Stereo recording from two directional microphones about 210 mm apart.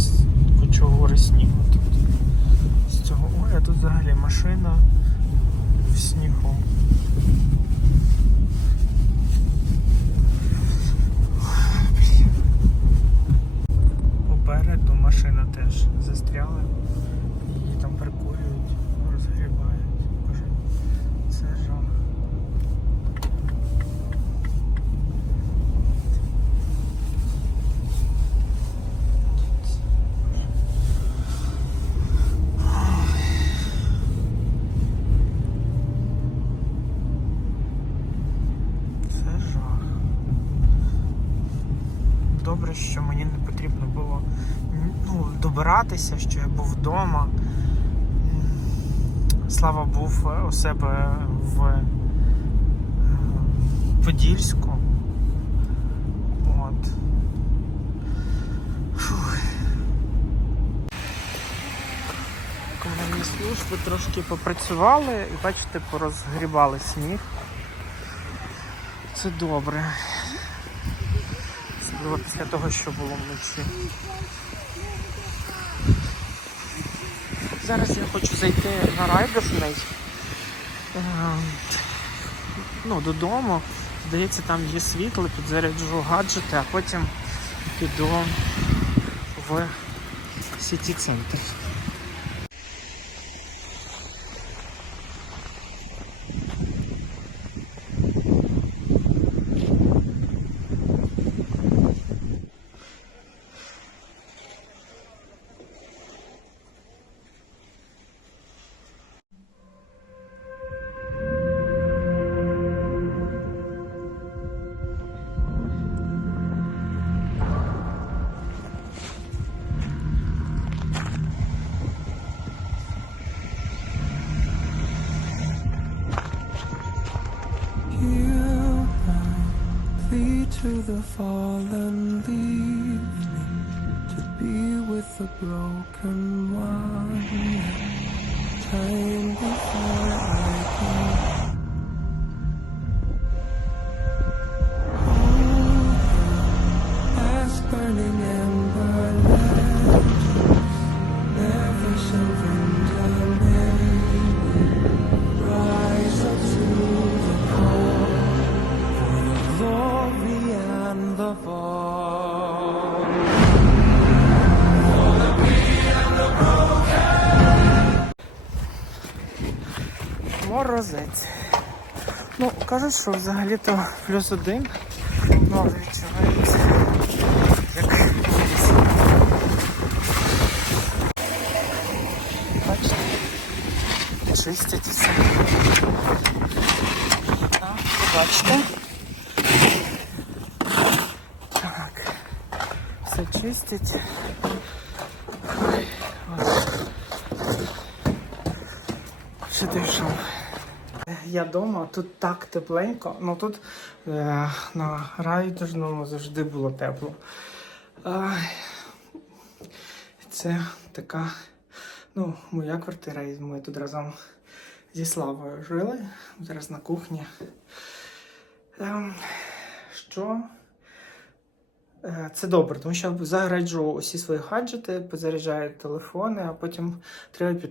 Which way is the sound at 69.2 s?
20° left (ahead or behind).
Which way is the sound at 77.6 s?
25° left (ahead or behind).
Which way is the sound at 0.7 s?
25° left (ahead or behind).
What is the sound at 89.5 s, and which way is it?
Speech, 15° left (ahead or behind).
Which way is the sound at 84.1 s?
25° left (ahead or behind).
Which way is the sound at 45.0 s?
15° left (ahead or behind).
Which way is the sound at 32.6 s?
15° left (ahead or behind).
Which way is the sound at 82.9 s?
20° left (ahead or behind).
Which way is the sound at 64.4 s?
5° left (ahead or behind).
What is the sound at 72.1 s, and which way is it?
Speech, 10° left (ahead or behind).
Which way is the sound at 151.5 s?
Centre (ahead or behind).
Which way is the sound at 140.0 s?
10° left (ahead or behind).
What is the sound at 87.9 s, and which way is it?
Speech, centre (ahead or behind).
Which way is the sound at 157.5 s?
Centre (ahead or behind).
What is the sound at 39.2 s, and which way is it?
Vehicle, 10° left (ahead or behind).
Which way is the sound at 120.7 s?
5° right (ahead or behind).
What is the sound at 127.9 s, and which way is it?
Music, centre (ahead or behind).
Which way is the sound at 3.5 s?
10° left (ahead or behind).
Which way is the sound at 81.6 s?
30° left (ahead or behind).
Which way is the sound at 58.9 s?
15° left (ahead or behind).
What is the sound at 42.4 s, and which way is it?
Vehicle, 15° left (ahead or behind).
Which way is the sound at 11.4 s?
15° left (ahead or behind).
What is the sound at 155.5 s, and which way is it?
Mantra, centre (ahead or behind).